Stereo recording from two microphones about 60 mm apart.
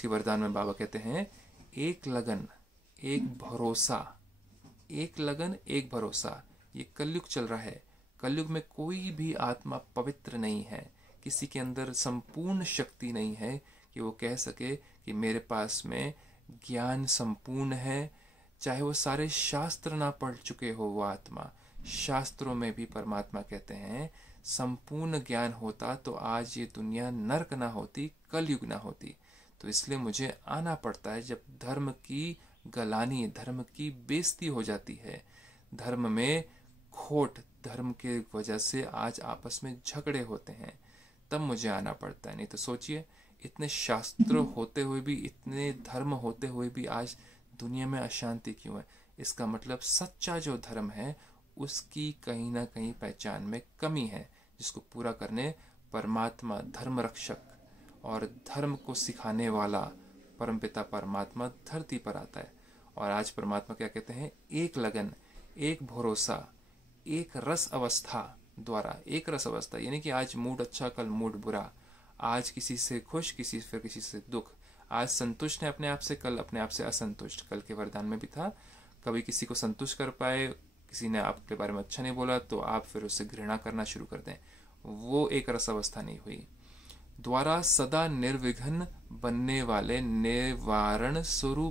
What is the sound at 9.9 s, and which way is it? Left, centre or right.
Speech, right.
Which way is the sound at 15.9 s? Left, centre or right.
Right.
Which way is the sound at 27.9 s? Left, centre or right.
Centre.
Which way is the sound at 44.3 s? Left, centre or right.
Centre.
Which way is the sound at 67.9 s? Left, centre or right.
Centre.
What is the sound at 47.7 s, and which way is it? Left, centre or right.
Speech, right.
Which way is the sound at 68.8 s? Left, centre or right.
Right.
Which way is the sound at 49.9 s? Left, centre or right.
Centre.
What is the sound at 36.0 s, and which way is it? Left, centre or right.
Speech, centre.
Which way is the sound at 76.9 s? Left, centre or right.
Centre.